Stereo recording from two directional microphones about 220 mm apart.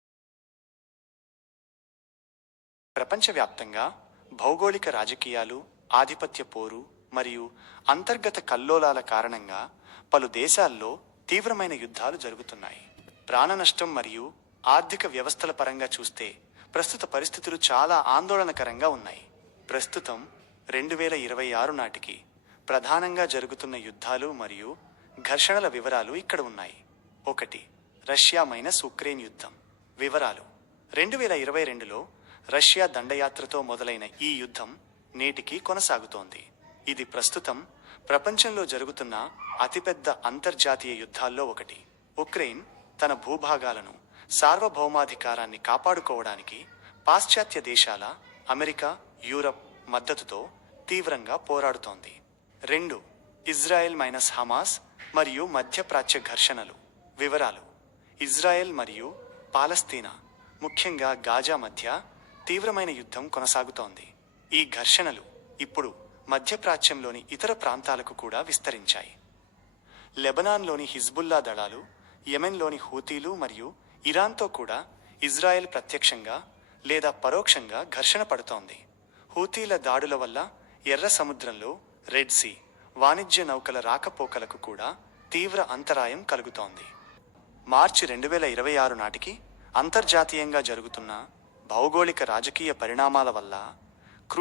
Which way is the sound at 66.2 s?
45° left (ahead or behind).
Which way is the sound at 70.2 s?
50° left (ahead or behind).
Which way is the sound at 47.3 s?
45° left (ahead or behind).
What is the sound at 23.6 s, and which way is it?
Speech, 45° left (ahead or behind).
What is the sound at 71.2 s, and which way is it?
A man's voice, 50° left (ahead or behind).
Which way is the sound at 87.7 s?
55° left (ahead or behind).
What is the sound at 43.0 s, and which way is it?
Speech, 45° left (ahead or behind).